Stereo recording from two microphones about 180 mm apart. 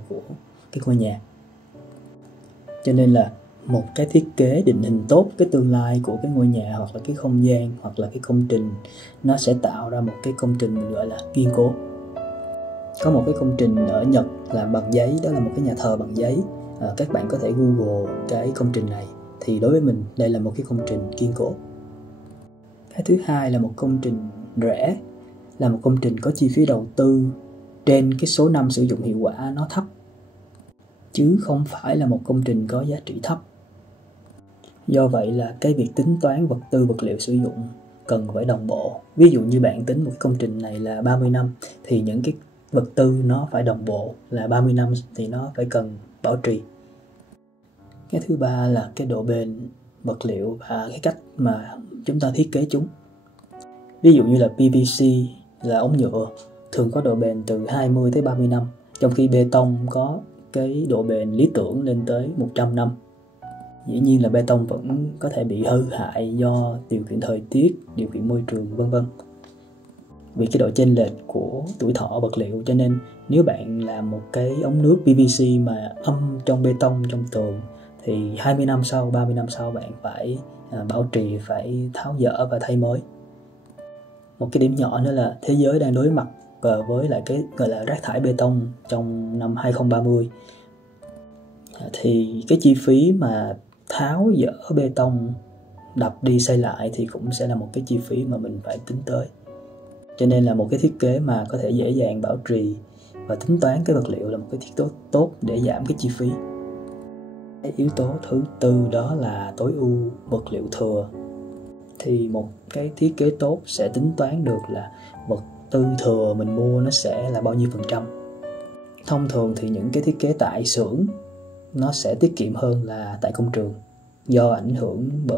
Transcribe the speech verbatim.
của cái ngôi nhà. Cho nên là một cái thiết kế định hình tốt cái tương lai của cái ngôi nhà hoặc là cái không gian hoặc là cái công trình, nó sẽ tạo ra một cái công trình mình gọi là kiên cố. Có một cái công trình ở Nhật làm bằng giấy, đó là một cái nhà thờ bằng giấy. À, các bạn có thể Google cái công trình này, thì đối với mình đây là một cái công trình kiên cố. Cái thứ hai là một công trình rẻ, là một công trình có chi phí đầu tư trên cái số năm sử dụng hiệu quả nó thấp, chứ không phải là một công trình có giá trị thấp. Do vậy là cái việc tính toán vật tư vật liệu sử dụng cần phải đồng bộ. Ví dụ như bạn tính một cái công trình này là ba mươi năm, thì những cái vật tư nó phải đồng bộ là ba mươi năm thì nó phải cần bảo trì. Cái thứ ba là cái độ bền vật liệu và cái cách mà chúng ta thiết kế chúng. Ví dụ như là pê vê xê là ống nhựa, thường có độ bền từ hai mươi tới ba mươi năm, trong khi bê tông có cái độ bền lý tưởng lên tới một trăm năm. Dĩ nhiên là bê tông vẫn có thể bị hư hại do điều kiện thời tiết, điều kiện môi trường vân vân. Vì cái độ chênh lệch của tuổi thọ vật liệu, cho nên nếu bạn làm một cái ống nước pê vê xê mà âm trong bê tông, trong tường, thì hai mươi năm sau, ba mươi năm sau bạn phải à, bảo trì, phải tháo dỡ và thay mới. Một cái điểm nhỏ nữa là thế giới đang đối mặt với lại cái gọi là rác thải bê tông trong năm hai không ba không. À, thì cái chi phí mà tháo dỡ bê tông, đập đi xây lại thì cũng sẽ là một cái chi phí mà mình phải tính tới. Cho nên là một cái thiết kế mà có thể dễ dàng bảo trì và tính toán cái vật liệu là một cái thiết kế tốt để giảm cái chi phí. Cái yếu tố thứ tư đó là tối ưu vật liệu thừa. Thì một cái thiết kế tốt sẽ tính toán được là vật tư thừa mình mua nó sẽ là bao nhiêu phần trăm. Thông thường thì những cái thiết kế tại xưởng nó sẽ tiết kiệm hơn là tại công trường, do ảnh hưởng bởi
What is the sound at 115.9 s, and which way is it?
Speech, 35° left (ahead or behind).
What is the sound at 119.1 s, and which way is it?
Speech, 30° left (ahead or behind).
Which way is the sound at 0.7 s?
25° left (ahead or behind).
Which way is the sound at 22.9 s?
25° left (ahead or behind).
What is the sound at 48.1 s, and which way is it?
Speech, 30° left (ahead or behind).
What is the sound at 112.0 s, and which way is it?
Speech, 25° left (ahead or behind).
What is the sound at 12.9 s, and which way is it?
Speech, 20° left (ahead or behind).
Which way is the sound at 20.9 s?
25° left (ahead or behind).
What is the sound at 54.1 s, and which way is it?
Speech, 30° left (ahead or behind).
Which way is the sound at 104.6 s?
30° left (ahead or behind).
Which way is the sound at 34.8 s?
30° left (ahead or behind).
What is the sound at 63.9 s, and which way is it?
Speech, 25° left (ahead or behind).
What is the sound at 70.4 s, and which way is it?
Speech, 35° left (ahead or behind).